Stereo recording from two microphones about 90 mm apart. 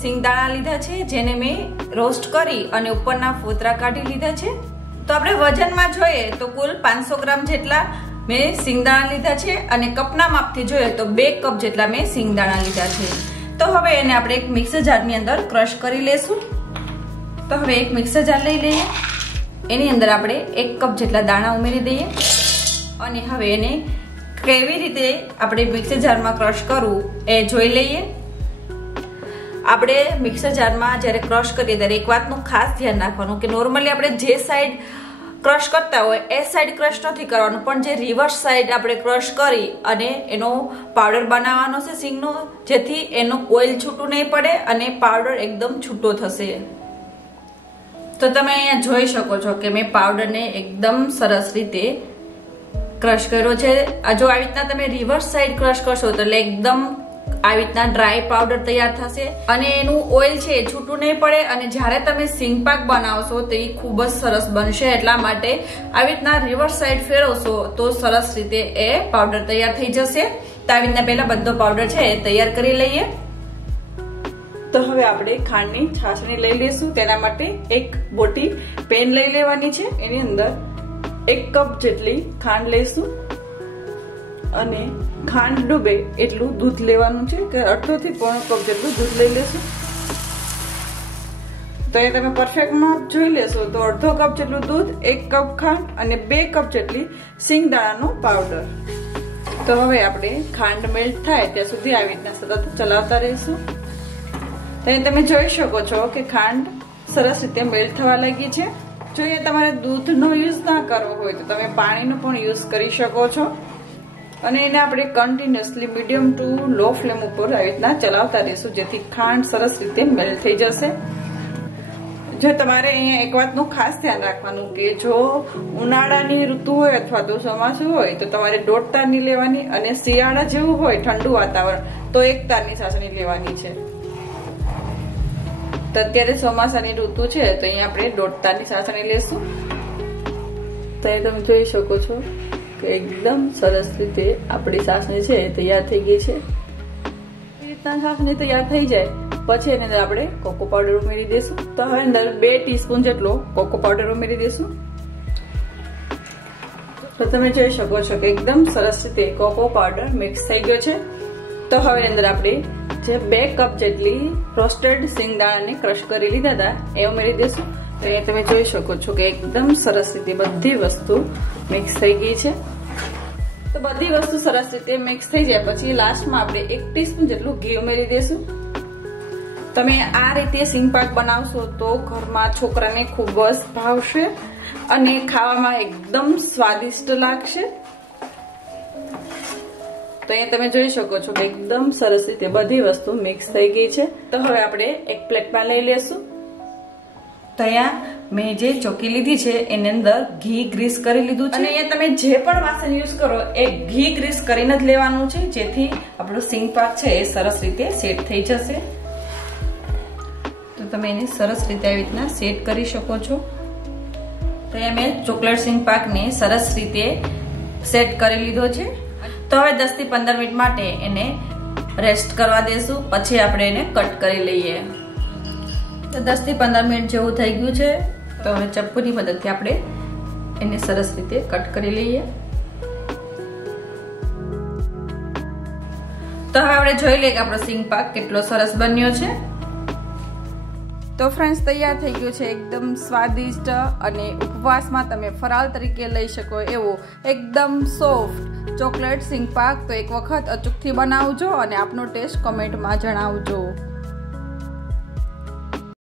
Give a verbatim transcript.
સિંગદાણા લીધા છે જેને મેં રોસ્ટ કરી અને ઉપરના ફોતરા કાઢી લીધા છે. તો આપણે વજનમાં જોઈએ તો કુલ પાંચસો ગ્રામ જેટલા મેં સિંગદાણા લીધા છે અને કપના માપથી જોઈએ તો બે કપ જેટલા મેં સિંગદાણા લીધા છે. તો હવે એને આપણે એક મિક્સર જારની અંદર ક્રશ કરી લેશું. તો હવે એક મિક્સર જાર લઈ લઈએ, એની અંદર આપણે એક કપ જેટલા દાણા ઉમેરી દઈએ અને હવે એને કેવી રીતે આપણે મિક્સર જારમાં ક્રશ કરવું એ જોઈ લઈએ. આપણે મિક્સર જારમાં જ્યારે ક્રશ કરીએ ત્યારે એક વાતનું ખાસ ધ્યાન રાખવાનું કે નોર્મલી આપણે જે સાઈડ ક્રશ કરતા હોય એ સાઈડ ક્રશ નથી કરવાનું, પણ જે રિવર્સ સાઈડ આપણે ક્રશ કરી અને એનો પાવડર બનાવવાનો છે સિંગનો, જેથી એનું ઓઇલ છૂટું નહીં પડે અને પાવડર એકદમ છૂટો થશે. તો તમે અહીંયા જોઈ શકો છો કે મેં પાવડરને એકદમ સરસ રીતે ક્રશ કર્યો છે. જો આવી રીતના તમે રિવર્સ સાઈડ ક્રશ કરશો તો એકદમ આવી રીતના ડ્રાય પાવડર તૈયાર થશે અને એનું ઓઇલ છે એ છૂટું નહીં પડે અને જ્યારે તમે સિંગ પાક બનાવશો તો એ ખૂબ જ સરસ બનશે. એટલા માટે આવી રીતના રિવર્સ સાઈડ ફેરવશો તો સરસ રીતે એ પાવડર તૈયાર થઈ જશે. તો આવી રીતના પહેલા બધો પાવડર છે એ તૈયાર કરી લઈએ. તો હવે આપણે ખાંડની છાશણી લઈ લઈશું. તેના માટે એક મોટી પેન લઈ લેવાની છે, એની અંદર એક કપ જેટલી ખાંડ લઈશું અને ખાંડ ડૂબે એટલું દૂધ લેવાનું છે કે અડધો થી પોણો કપ જેટલું દૂધ લઈ લેશું. તો એ તમે પરફેક્ટ માપ જોઈ લેશો તો અડધો કપ જેટલું દૂધ, એક કપ ખાંડ અને બે કપ જેટલી સિંગદાણાનો પાવડર. તો હવે આપણે ખાંડ મેલ્ટ થાય ત્યાં સુધી આવી રીતના સતત ચલાવતા રહીશું. તો તમે જોઈ શકો છો કે ખાંડ સરસ રીતે મેલ્ટ થવા લાગી છે. જો એ તમારે દૂધનો યુઝ ના કરવો હોય તો તમે પાણીનો પણ યુઝ કરી શકો છો અને એને આપણે કન્ટિન્યુઅસલી મીડિયમ ટુ લો ફ્લેમ ઉપર આવી રીતના ચલાવતા રહીશું જેથી ખાંડ સરસ રીતે મેલ્ટ થઈ જશે. જો તમારે અહીંયા એક વાતનું ખાસ ધ્યાન રાખવાનું કે જો ઉનાળાની ઋતુ હોય અથવા તો ચોમાસું હોય તો તમારે દોઢ તારની લેવાની અને શિયાળા જેવું હોય ઠંડુ વાતાવરણ તો એક તારની છાશણી લેવાની છે. તો અત્યારે ચોમાસાની ઋતુ છે તો અહીંયા આપણે દોઢ તારની છાશણી લેશું. તો એ તમે જોઈ શકો છો કે એકદમ સરસ રીતે આપણી છાશણી છે તૈયાર થઈ ગઈ છે. એ રીતના છાશણી તૈયાર થઈ જાય પછી એની અંદર આપણે કોકો પાવડર ઉમેરી દઈશું. તો હવે અંદર બે ટીસ્પૂન જેટલો કોકો પાવડર ઉમેરી દઈશું. તો તમે જોઈ શકો છો કે એકદમ સરસ રીતે કોકો પાવડર મિક્સ થઈ ગયો છે. તો હવે અંદર આપણે જે બે કપ જેટલી રોસ્ટેડ સિંગદાણાને ક્રશ કરી લીધા હતા એ ઉમેરી દઈશું. તો એ તમે જોઈ શકો છો કે એકદમ સરસ રીતે બધી વસ્તુ મિક્સ થઈ ગઈ છે. તો બધી વસ્તુ સરસ રીતે મિક્સ થઈ જાય પછી લાસ્ટમાં આપણે એક ટીસ્પૂન જેટલું ઘી ઉમેરી દઈશું. તમે આ રીતે સિંગ પાક બનાવશો તો ઘરમાં છોકરાને ખૂબ જ ભાવશે અને ખાવામાં એકદમ સ્વાદિષ્ટ લાગશે. તો અહીંયા તમે જોઈ શકો છો કે એકદમ સરસ રીતે બધી વસ્તુ મિક્સ થઈ ગઈ છે. તો હવે આપણે એક પ્લેટમાં લઈ લેશું. તો અહીંયા મેં જે ચોકી લીધી છે એની અંદર ઘી ગ્રીસ કરી લીધું છે અને અહીંયા તમે જે પણ વાસણ યુઝ કરો એ ઘી ગ્રીસ કરીને જ લેવાનું છે જેથી આપણો સિંગ પાક છે એ સરસ રીતે સેટ થઈ જશે. તો તમે એને સરસ રીતે આવી રીતના સેટ કરી શકો છો. તો અહીંયા મેં ચોકલેટ સિંગ પાકને સરસ રીતે સેટ કરી લીધો છે. તો હવે દસ થી પંદર મિનિટ માટે એને રેસ્ટ કરવા દેશું પછી આપણે એને કટ કરી લઈએ. તો દસ થી પંદર મિનિટ જેવું થઈ ગયું છે. તો હવે ચપ્પુની મદદથી આપણે એને સરસ રીતે કટ કરી લઈએ. તો હવે આપણે જોઈ લઈએ કે આપણો સિંગ પાક કેટલો સરસ બન્યો છે. તો ફ્રેન્ડ્સ તૈયાર થઈ ગયું છે એકદમ સ્વાદિષ્ટ અને ઉપવાસમાં તમે ફરાળ તરીકે લઈ શકો એવો એકદમ સોફ્ટ ચોકલેટ સિંગ પાક. તો એક વખત અચૂકથી બનાવજો અને આપનો ટેસ્ટ કમેન્ટમાં જણાવજો.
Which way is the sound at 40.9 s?
5° left (ahead or behind).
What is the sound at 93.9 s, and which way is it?
A woman's voice, 20° right (ahead or behind).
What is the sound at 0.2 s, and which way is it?
A woman's voice, centre (ahead or behind).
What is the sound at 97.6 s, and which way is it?
A woman's voice, 25° left (ahead or behind).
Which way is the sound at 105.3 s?
20° left (ahead or behind).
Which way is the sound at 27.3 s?
Centre (ahead or behind).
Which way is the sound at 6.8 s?
Centre (ahead or behind).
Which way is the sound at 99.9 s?
25° right (ahead or behind).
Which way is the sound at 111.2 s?
30° left (ahead or behind).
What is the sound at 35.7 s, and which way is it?
A woman's voice, 5° left (ahead or behind).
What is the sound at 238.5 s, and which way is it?
A woman's voice, 20° right (ahead or behind).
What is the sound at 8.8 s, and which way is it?
A woman's voice, centre (ahead or behind).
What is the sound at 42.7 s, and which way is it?
A woman's voice, 10° left (ahead or behind).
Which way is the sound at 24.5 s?
Centre (ahead or behind).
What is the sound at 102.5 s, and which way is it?
A woman's voice, 25° left (ahead or behind).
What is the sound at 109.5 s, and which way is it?
A woman's voice, 25° left (ahead or behind).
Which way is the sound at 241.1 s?
40° right (ahead or behind).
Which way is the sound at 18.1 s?
15° right (ahead or behind).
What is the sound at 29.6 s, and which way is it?
A woman's voice, centre (ahead or behind).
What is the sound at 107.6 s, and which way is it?
A woman's voice, 30° left (ahead or behind).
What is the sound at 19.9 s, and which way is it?
A woman's voice, centre (ahead or behind).